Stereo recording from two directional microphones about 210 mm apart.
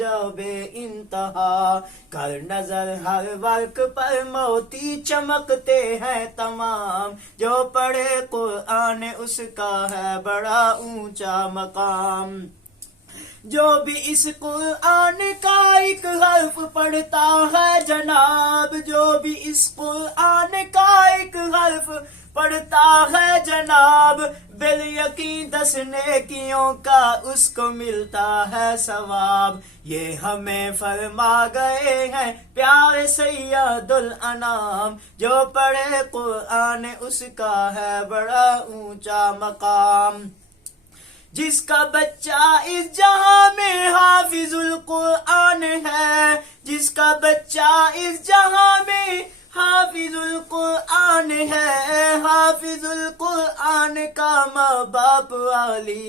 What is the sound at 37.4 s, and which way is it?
Mantra, 5° left (ahead or behind).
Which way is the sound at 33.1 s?
5° left (ahead or behind).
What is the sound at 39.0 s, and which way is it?
Male singing, centre (ahead or behind).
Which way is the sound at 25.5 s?
Centre (ahead or behind).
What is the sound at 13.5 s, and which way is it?
A capella, 15° right (ahead or behind).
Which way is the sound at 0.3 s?
Centre (ahead or behind).